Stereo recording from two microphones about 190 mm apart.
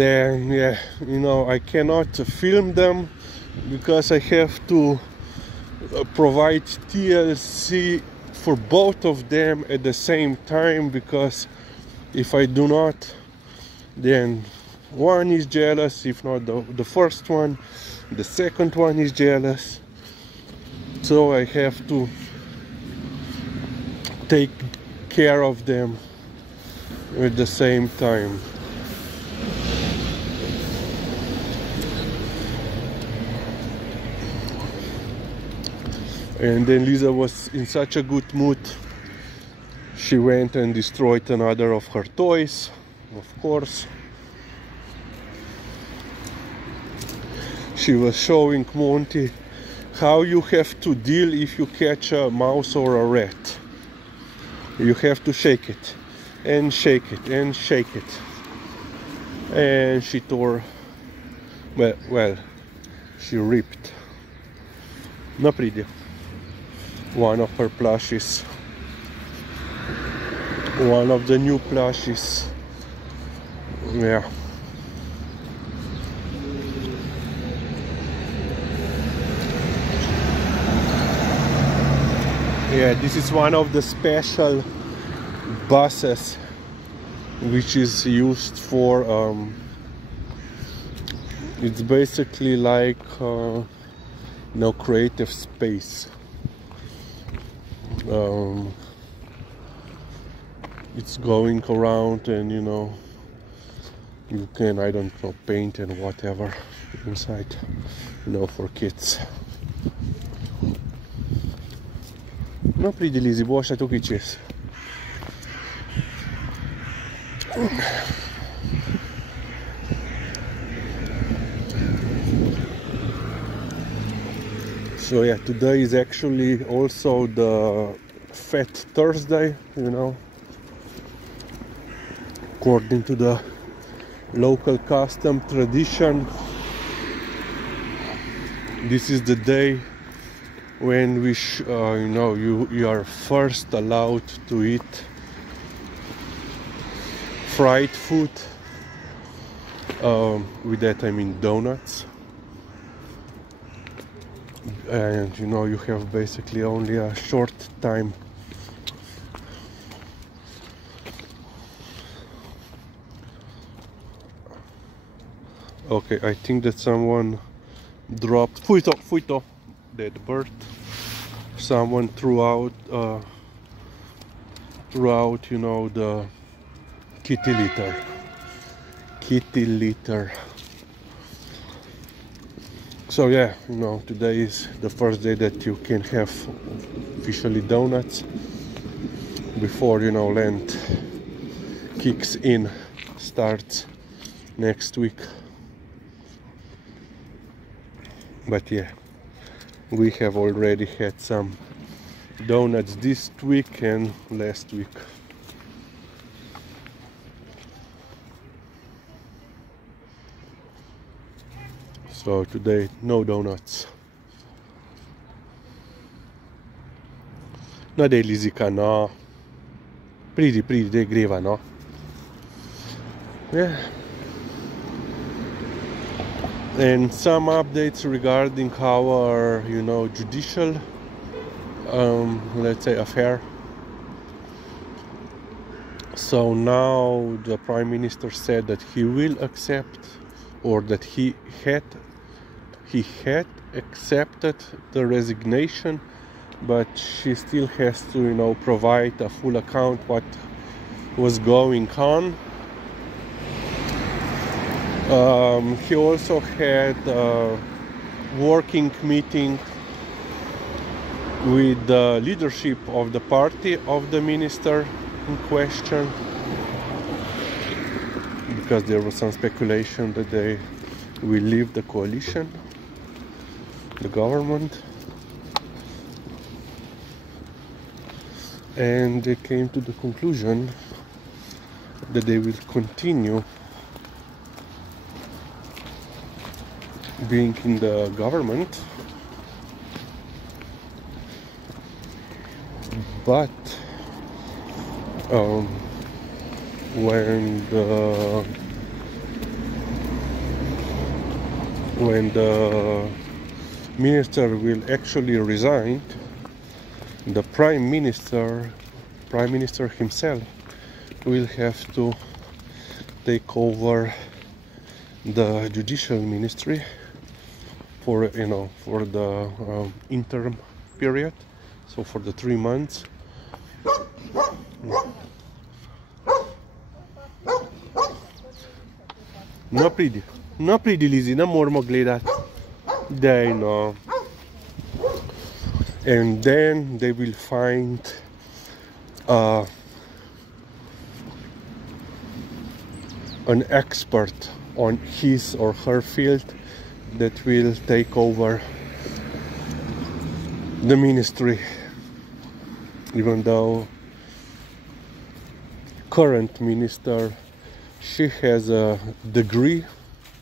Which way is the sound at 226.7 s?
5° right (ahead or behind).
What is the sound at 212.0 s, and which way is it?
Speech, centre (ahead or behind).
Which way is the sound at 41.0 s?
Centre (ahead or behind).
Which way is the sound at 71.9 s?
20° left (ahead or behind).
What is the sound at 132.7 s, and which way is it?
Speech, 15° left (ahead or behind).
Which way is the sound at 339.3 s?
15° left (ahead or behind).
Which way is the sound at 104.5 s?
20° left (ahead or behind).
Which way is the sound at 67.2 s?
5° left (ahead or behind).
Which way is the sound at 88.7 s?
20° left (ahead or behind).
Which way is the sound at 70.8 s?
10° left (ahead or behind).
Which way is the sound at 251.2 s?
10° left (ahead or behind).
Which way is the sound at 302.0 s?
10° left (ahead or behind).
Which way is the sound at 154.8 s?
10° left (ahead or behind).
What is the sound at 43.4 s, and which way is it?
Speech, 15° left (ahead or behind).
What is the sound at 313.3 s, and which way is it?
Speech, 15° left (ahead or behind).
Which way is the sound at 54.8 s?
15° left (ahead or behind).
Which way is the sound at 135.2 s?
15° left (ahead or behind).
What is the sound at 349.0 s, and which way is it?
Vehicle, 60° left (ahead or behind).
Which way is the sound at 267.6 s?
65° left (ahead or behind).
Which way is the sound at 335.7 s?
20° left (ahead or behind).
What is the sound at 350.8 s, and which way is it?
Speech, 10° left (ahead or behind).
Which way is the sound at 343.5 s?
15° left (ahead or behind).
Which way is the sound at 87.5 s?
Centre (ahead or behind).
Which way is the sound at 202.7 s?
5° right (ahead or behind).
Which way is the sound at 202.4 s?
5° right (ahead or behind).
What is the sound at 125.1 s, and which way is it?
Speech, 15° left (ahead or behind).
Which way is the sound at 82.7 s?
5° right (ahead or behind).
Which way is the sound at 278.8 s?
15° left (ahead or behind).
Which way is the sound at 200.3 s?
10° left (ahead or behind).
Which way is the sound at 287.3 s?
10° left (ahead or behind).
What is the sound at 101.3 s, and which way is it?
Speech, 5° left (ahead or behind).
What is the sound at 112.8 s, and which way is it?
Speech, 20° left (ahead or behind).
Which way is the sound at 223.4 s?
15° left (ahead or behind).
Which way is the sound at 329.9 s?
10° right (ahead or behind).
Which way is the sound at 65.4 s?
5° right (ahead or behind).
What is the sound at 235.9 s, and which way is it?
Speech, 5° left (ahead or behind).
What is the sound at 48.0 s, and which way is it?
Speech, 15° left (ahead or behind).